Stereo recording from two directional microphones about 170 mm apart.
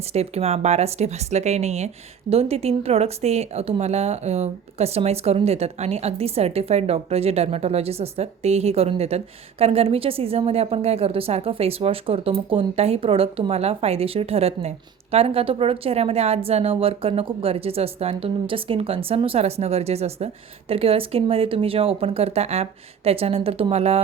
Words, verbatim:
Step किंवा बारा step असलं काही नाही आहे. दोन ते तीन प्रोडक्ट्स ते तुम्हाला कस्टमाइज करून देतात आणि अगदी सर्टिफाईड डॉक्टर जे डर्मॅटॉलॉजिस्ट असतात ते हे करून देतात. कारण गरमीच्या सीझनमध्ये आपण काय करतो, सारखं फेस वॉश करतो, मग कोणताही प्रोडक्ट तुम्हाला फायदेशीर ठरत नाही. कारण का तो प्रोडक्ट चेहऱ्यामध्ये आत जाणं, वर्क करणं खूप गरजेचं असतं आणि तो तुमच्या स्किन कन्सर्ननुसार असणं गरजेचं असतं. तर केवळ स्किनमध्ये तुम्ही जेव्हा ओपन करता ॲप त्याच्यानंतर तुम्हाला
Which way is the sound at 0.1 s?
35° right (ahead or behind).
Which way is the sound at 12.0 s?
35° right (ahead or behind).